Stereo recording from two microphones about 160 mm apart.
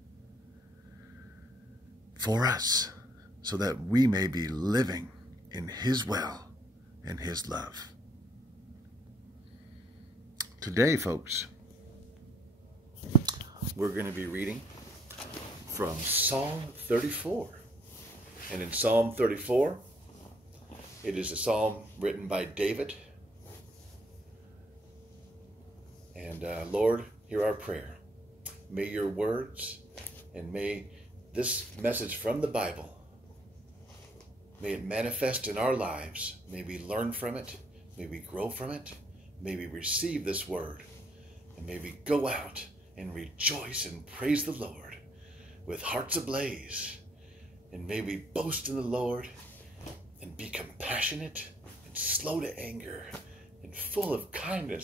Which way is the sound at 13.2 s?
25° right (ahead or behind).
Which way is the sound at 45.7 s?
5° right (ahead or behind).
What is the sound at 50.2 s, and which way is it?
Speech, 5° right (ahead or behind).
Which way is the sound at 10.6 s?
20° right (ahead or behind).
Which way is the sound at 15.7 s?
10° right (ahead or behind).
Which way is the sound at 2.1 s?
25° right (ahead or behind).